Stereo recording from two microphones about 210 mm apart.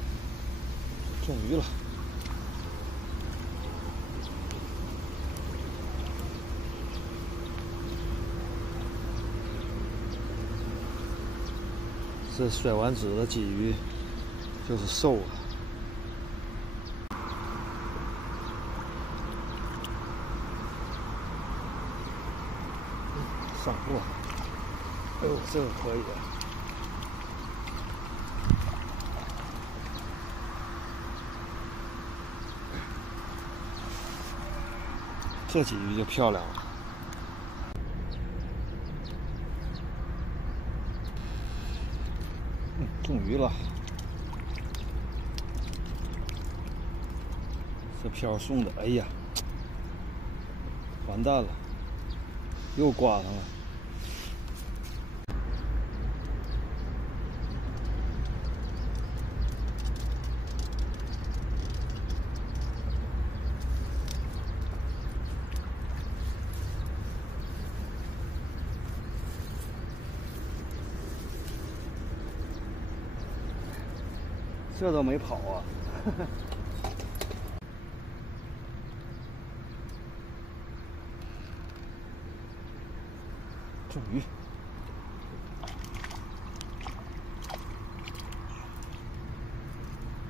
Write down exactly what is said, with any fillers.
中鱼了。这甩完籽的鲫鱼就是瘦了。 上货，哎呦，这个可以的。这鲫鱼就漂亮了。嗯，中鱼了。这漂送的，哎呀，完蛋了。 又刮上了，这都没跑啊！中鱼，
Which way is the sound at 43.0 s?
35° right (ahead or behind).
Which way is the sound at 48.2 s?
35° right (ahead or behind).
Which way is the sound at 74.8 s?
5° right (ahead or behind).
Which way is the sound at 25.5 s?
35° right (ahead or behind).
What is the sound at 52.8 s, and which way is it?
Speech, 35° right (ahead or behind).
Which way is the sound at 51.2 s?
35° right (ahead or behind).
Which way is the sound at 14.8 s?
20° right (ahead or behind).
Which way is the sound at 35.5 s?
30° right (ahead or behind).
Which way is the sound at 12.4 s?
20° right (ahead or behind).